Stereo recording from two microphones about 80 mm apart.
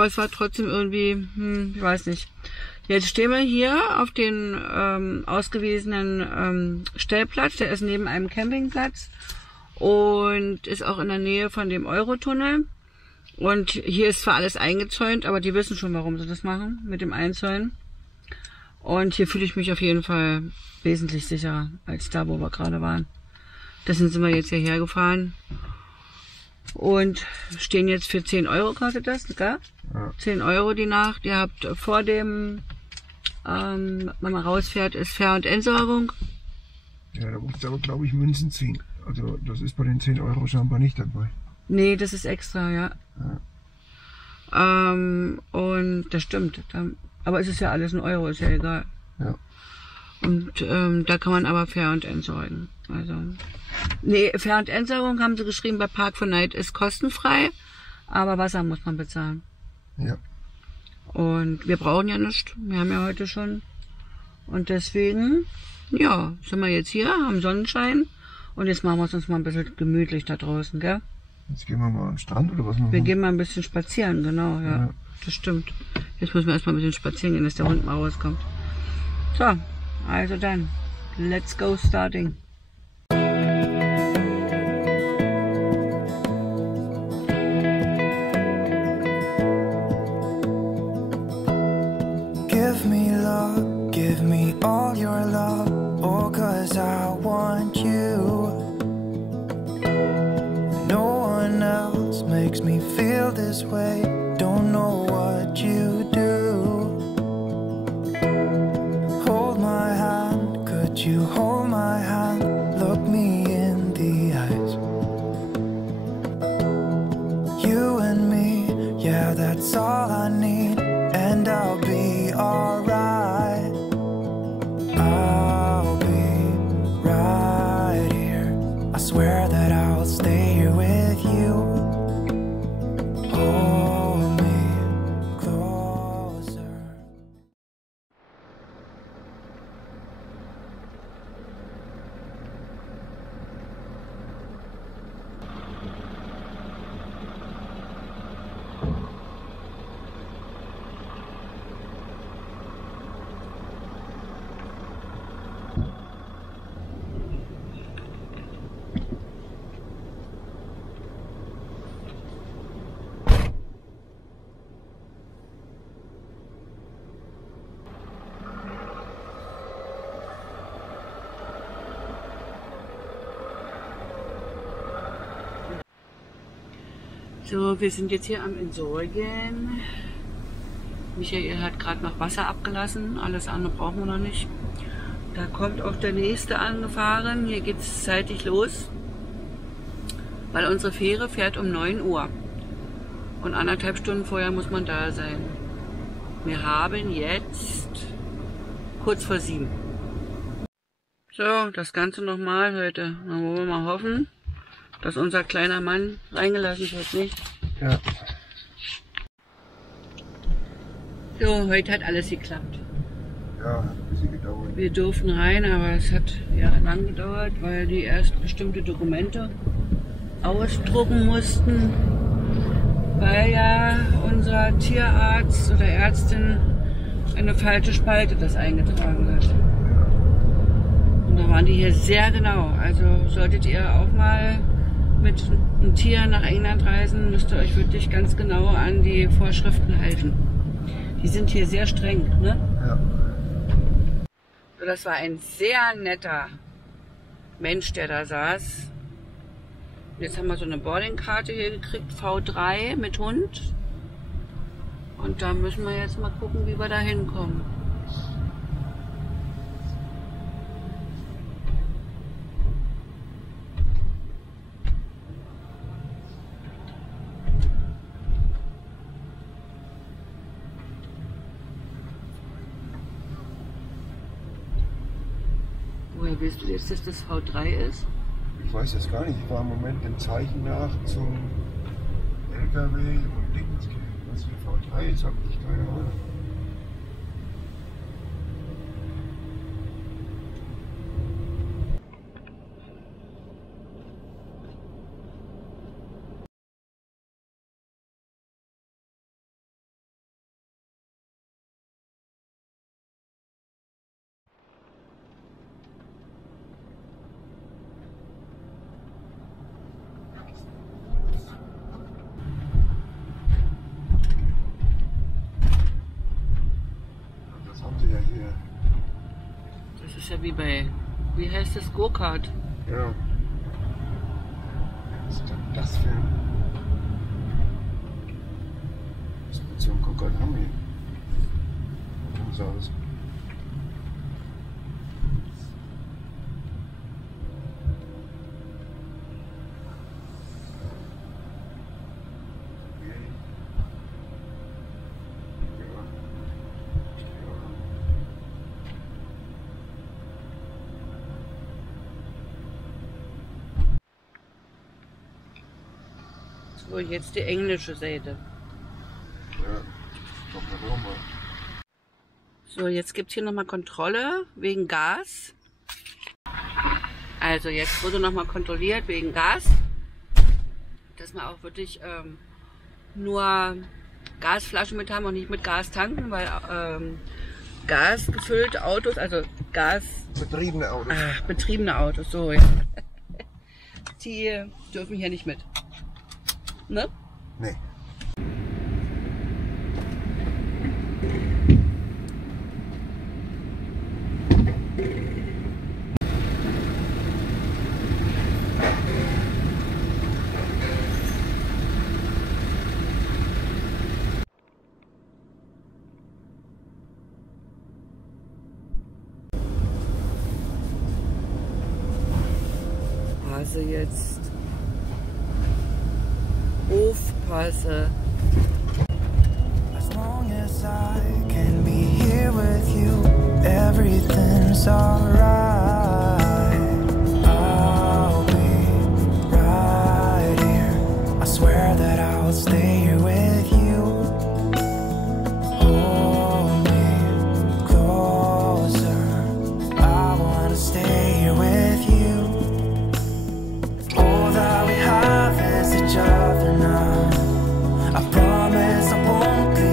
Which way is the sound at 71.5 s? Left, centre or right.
Left.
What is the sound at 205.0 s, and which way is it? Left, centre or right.
Speech, centre.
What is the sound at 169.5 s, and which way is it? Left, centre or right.
Train, left.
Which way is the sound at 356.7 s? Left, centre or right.
Centre.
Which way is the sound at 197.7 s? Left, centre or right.
Centre.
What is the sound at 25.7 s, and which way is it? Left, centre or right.
Music, centre.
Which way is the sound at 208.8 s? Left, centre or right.
Centre.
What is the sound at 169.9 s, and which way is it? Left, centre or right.
Vehicle, centre.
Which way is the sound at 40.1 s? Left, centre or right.
Centre.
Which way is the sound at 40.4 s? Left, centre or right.
Left.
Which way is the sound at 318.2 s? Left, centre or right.
Centre.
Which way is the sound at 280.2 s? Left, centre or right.
Right.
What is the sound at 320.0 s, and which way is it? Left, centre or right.
Vehicle, centre.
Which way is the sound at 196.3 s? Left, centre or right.
Centre.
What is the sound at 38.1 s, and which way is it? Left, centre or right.
Speech, centre.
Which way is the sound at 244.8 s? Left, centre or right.
Centre.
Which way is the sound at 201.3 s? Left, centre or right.
Centre.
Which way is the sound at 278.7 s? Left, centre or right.
Right.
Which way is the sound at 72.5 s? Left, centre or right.
Left.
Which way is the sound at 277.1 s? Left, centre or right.
Right.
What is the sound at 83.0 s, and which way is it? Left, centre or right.
Music, centre.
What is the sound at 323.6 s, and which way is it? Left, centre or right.
Vehicle, centre.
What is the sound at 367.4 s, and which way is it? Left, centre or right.
Speech, centre.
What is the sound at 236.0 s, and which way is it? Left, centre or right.
Speech, centre.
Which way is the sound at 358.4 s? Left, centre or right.
Left.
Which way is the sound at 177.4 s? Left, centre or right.
Centre.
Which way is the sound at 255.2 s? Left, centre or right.
Centre.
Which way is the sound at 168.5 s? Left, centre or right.
Centre.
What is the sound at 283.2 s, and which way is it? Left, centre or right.
Vehicle, centre.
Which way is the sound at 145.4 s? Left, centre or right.
Centre.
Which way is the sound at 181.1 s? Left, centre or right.
Centre.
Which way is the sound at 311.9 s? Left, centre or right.
Centre.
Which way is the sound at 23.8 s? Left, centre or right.
Centre.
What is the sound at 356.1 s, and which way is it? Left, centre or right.
Vehicle, left.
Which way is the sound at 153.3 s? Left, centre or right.
Centre.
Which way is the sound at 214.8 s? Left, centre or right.
Centre.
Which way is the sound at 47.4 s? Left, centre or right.
Centre.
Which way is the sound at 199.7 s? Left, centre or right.
Left.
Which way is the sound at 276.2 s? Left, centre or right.
Right.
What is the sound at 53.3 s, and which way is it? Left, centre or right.
Speech, left.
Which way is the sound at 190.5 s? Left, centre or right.
Centre.